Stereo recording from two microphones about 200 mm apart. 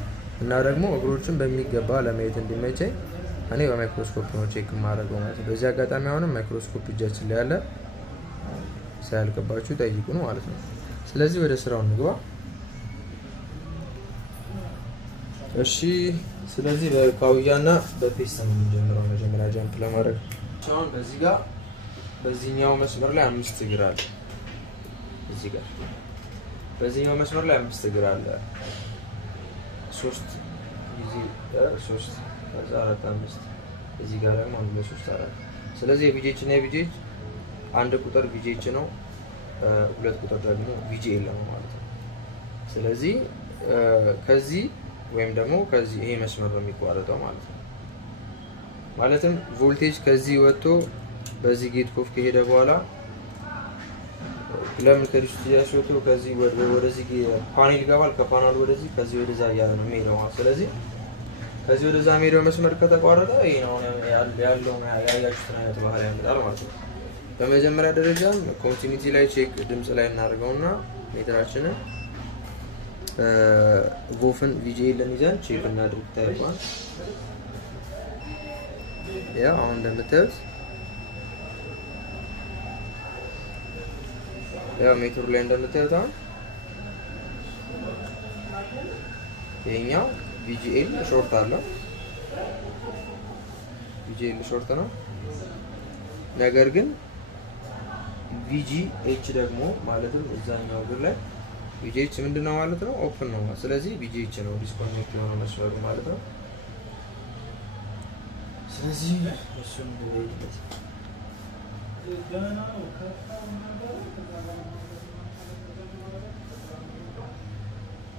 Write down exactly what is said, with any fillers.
እና ደግሞ እግሮችን በሚገባ ለማየት እንዲመቸኝ እኔ በማይክሮስኮፕ ነው ቼክ ማድረገው ማለት ነው በዚህ አጋጣሚ አሁንም ማይክሮስኮፕ እጃችን ላይ ያለ ሳያልቀባችሁ ጠይቁ ነው ማለት ነው ስለዚህ ወደ ስራው እንግባ እሺ ስለዚህ በካውያና በፔስት ነው የምንጀምረው መጀመሪያ ጃምፕ ለማድረግ አሁን በዚህ ጋር በዚህኛው መስመር ላይ አምስት እግር አለ እዚህ ጋር በዚህኛው መስመር ላይ አምስት እግር አለ ሶስት ጊዜ ሶስት ከዛ አራት አምስት እዚህ ጋር ደግሞ አንድ ሶስት አራት ስለዚህ የቪጂኤች እና የቪጂኤች አንድ ቁጥር ቪጂኤች ነው ሁለት ቁጥር ደግሞ ቪጂኤል ነው ማለት ነው ስለዚህ ከዚህ ወይም ደግሞ ከዚህ ይሄ መስመር ነው የሚቋረጠው ማለት ነው ማለትም ቮልቴጅ ከዚህ ወጥቶ በዚህ ጌት ኮፍ ከሄደ በኋላ ለምን ከዲስት ያስወጡ ከዚህ ወደ ወደዚህ ፓኔል ይገባል ከፓናል ወደዚህ ከዚህ ወደዛ ያለ ነው የሚለው ስለዚህ ከዚህ ወደዛ የሚሄደው መስመር ከተቋረጠ ይሄ ነው ያለው ያያችሁት አይነት ባህሪ ያመጣል ማለት ነው በመጀመሪያ ደረጃ ኮንቲኒቲ ላይ ቼክ ድምጽ ላይ እናደርገውና ሜትራችንን ቮፍን ቪጂኤልን ይዘን ቼክ እናድርግ ታይቷል ያ አሁን እንደምታዩት ያ ሜትሩ ላይ እንደምታዩት አሁን የኛው ቪጂኤል ሾርት አለው ቪጂኤል ሾርት ነው ነገር ግን ቪጂኤች ደግሞ ማለትም እዛኛው እግር ላይ ቪጂኤች ምንድነው ማለት ነው ኦፕን ነው ስለዚህ ቪጂኤች ነው ዲስኮኔክት ነው መስመሩ ማለት ነው ስለዚህ እሱን እንደዚህ ገናው ከታው ነገር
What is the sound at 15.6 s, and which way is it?
Speech, 55° left (ahead or behind).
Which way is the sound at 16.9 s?
35° left (ahead or behind).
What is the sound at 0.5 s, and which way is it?
Speech, 10° left (ahead or behind).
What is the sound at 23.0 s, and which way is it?
Speech, 50° left (ahead or behind).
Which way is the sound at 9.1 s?
15° left (ahead or behind).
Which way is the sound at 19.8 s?
45° left (ahead or behind).